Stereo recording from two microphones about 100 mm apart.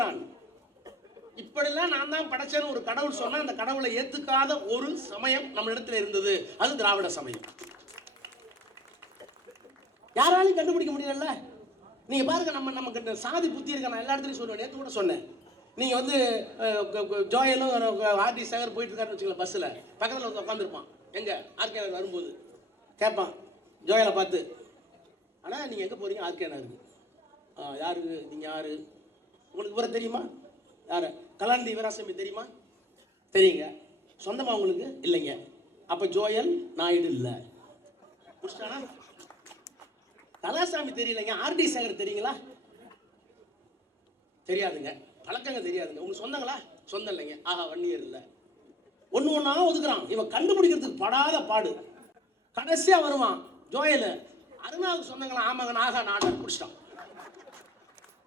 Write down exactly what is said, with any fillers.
இப்படிலாம் நான் தான் படைச்சேன்னு ஒரு கடவுள் சொன்னா அந்த கடவுளை ஏத்துக்காத ஒரு சமயம் நம்ம இடத்துல இருந்தது. அது திராவிட சமயம். யாராலையும் கண்டுபிடிக்க முடியல. நீங்க பாருங்க, நம்ம நமக்கு சாதி புத்தி இருக்க. நான் எல்லா இடத்துலையும் சொல்லுவேன், நேற்று கூட சொன்னேன். நீங்க வந்து ஜோயலும் ஆர்டி சேகர் போயிட்டு இருக்காருன்னு வச்சுக்கலாம், பஸ்ஸில் பக்கத்தில் வந்து உட்காந்துருப்பான். எங்க ஆர்கே நகர் வரும்போது கேட்பான் ஜோயலை பார்த்து, ஆனால் நீங்கள் எங்கே போகிறீங்க? ஆர்கே நகருக்கு. ஆ யாருக்கு? நீங்கள் யார்? உங்களுக்கு இவரை தெரியுமா? யார்? கலாநிதி வீராசாமி தெரியுமா? தெரியுங்க. சொந்தமாக உங்களுக்கு? இல்லைங்க. அப்போ ஜோயல் நாயுடு இல்லை. முடிச்சிட்டானா? கலாசாமி தெரியலைங்க. ஆர்டி சேகர் தெரியுங்களா? தெரியாதுங்க. பழக்கங்க தெரியாதுங்க. உங்களுக்கு சொந்தங்களா? சொந்தம் இல்லைங்க. ஆஹா, வன்னியர் இல்லை. ஒன்று ஒன்றா ஒதுக்குறான். இவன் கண்டுபிடிக்கிறதுக்கு படாத பாடு. கடைசியாக வருவான் ஜோயல். அருணாவுக்கு சொந்தங்களா? ஆமாங்க. நாகா நாடர். பிடிச்சிட்டான்.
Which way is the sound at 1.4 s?
25° right (ahead or behind).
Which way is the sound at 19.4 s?
25° right (ahead or behind).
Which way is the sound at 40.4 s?
25° right (ahead or behind).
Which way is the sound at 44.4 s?
25° right (ahead or behind).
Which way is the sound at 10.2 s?
25° right (ahead or behind).